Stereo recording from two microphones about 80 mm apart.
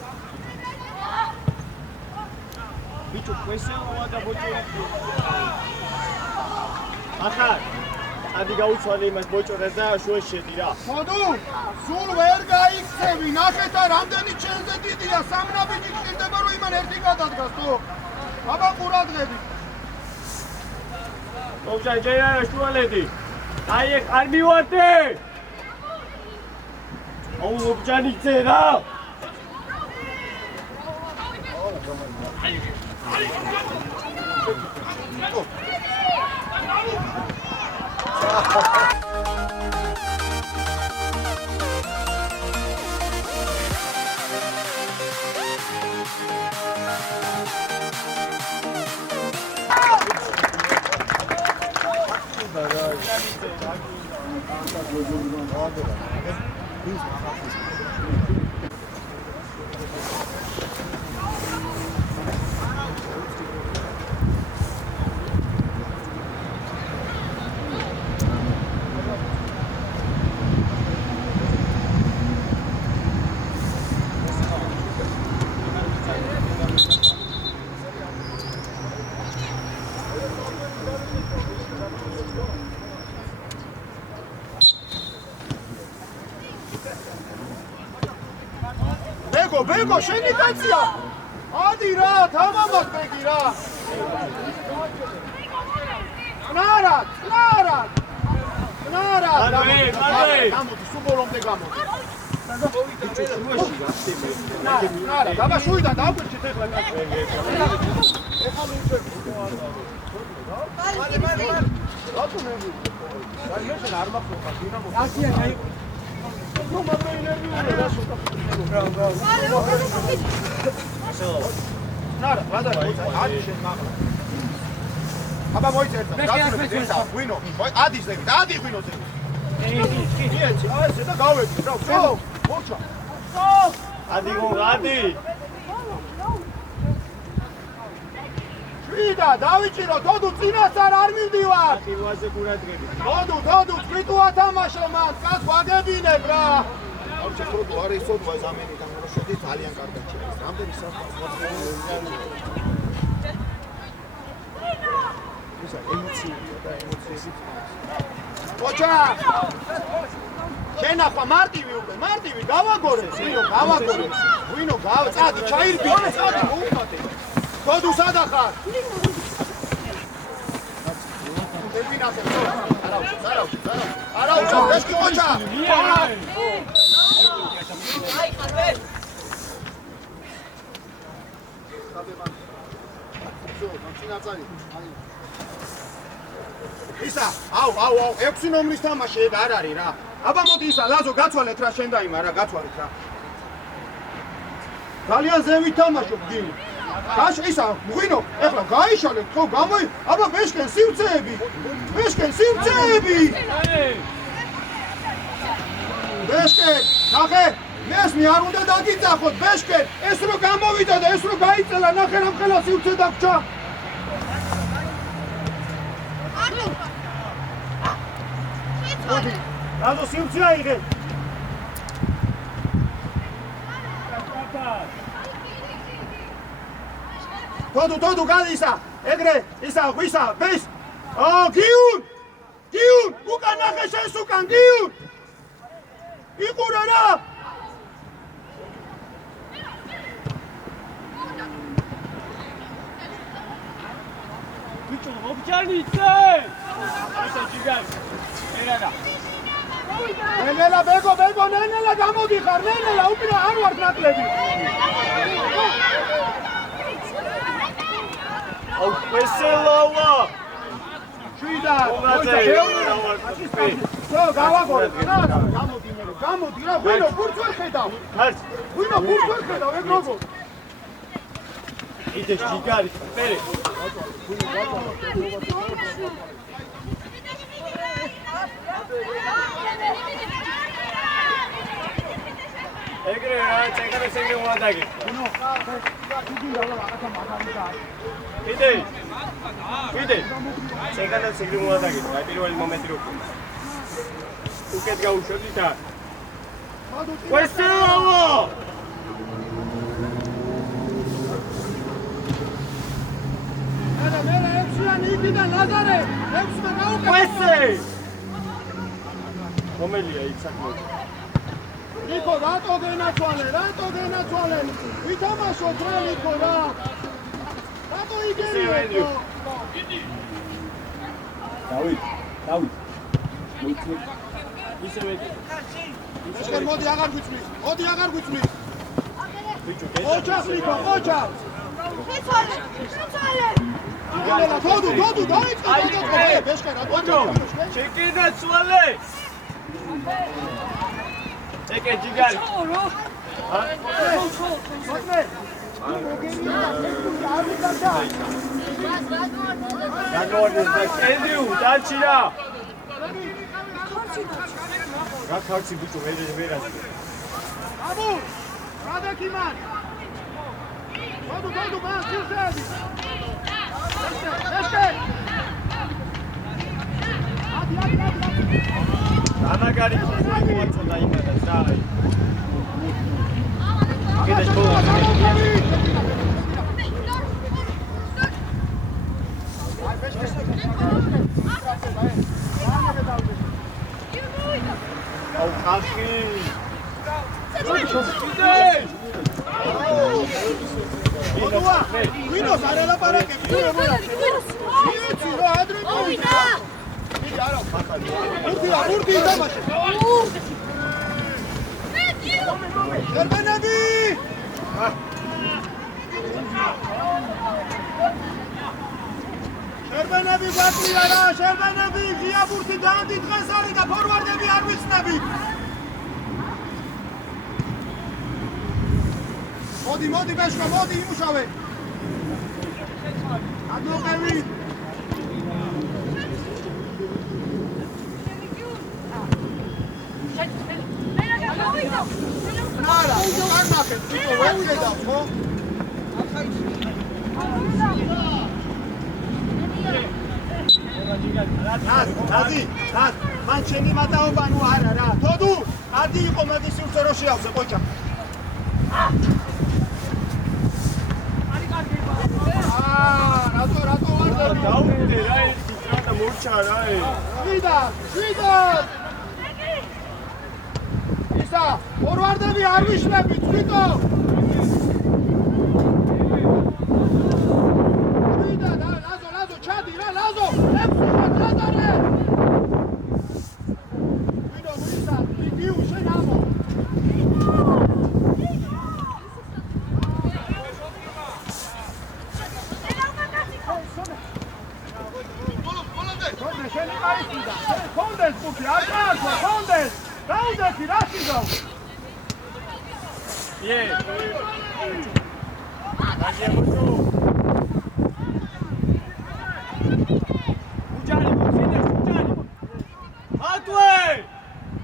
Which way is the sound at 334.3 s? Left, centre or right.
Left.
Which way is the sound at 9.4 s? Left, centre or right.
Right.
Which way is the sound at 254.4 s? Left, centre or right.
Centre.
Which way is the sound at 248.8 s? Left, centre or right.
Left.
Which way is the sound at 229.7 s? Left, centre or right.
Left.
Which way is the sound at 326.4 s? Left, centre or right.
Left.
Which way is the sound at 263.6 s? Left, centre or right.
Left.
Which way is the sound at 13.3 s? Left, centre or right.
Left.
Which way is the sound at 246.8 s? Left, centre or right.
Centre.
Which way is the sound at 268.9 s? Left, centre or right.
Left.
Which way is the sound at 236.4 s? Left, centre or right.
Left.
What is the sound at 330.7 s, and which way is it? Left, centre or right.
Speech, left.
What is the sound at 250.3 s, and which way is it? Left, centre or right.
Speech, left.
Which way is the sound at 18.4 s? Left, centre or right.
Left.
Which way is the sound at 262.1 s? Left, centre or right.
Right.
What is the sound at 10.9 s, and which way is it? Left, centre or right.
Speech, left.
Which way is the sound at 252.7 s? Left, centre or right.
Left.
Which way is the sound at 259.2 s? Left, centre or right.
Right.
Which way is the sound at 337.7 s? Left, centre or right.
Right.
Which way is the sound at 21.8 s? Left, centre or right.
Right.